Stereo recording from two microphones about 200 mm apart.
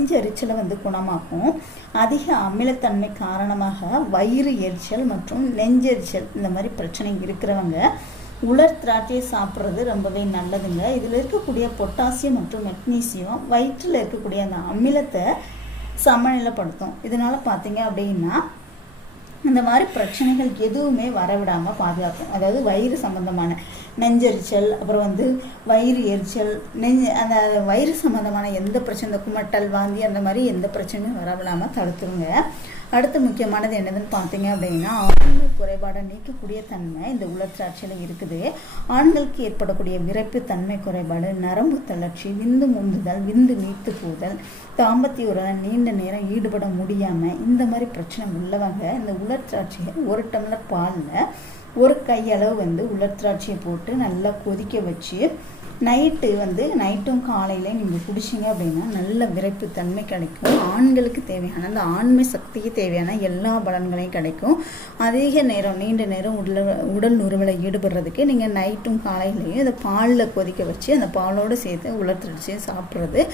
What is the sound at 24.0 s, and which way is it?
A woman's voice, 60° left (ahead or behind).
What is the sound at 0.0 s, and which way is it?
A woman's voice, 60° left (ahead or behind).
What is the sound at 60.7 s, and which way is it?
A woman's voice, 50° left (ahead or behind).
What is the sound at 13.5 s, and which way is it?
A woman's voice, 60° left (ahead or behind).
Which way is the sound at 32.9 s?
55° left (ahead or behind).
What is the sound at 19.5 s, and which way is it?
A woman's voice, 50° left (ahead or behind).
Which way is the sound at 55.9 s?
55° left (ahead or behind).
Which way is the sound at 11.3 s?
55° left (ahead or behind).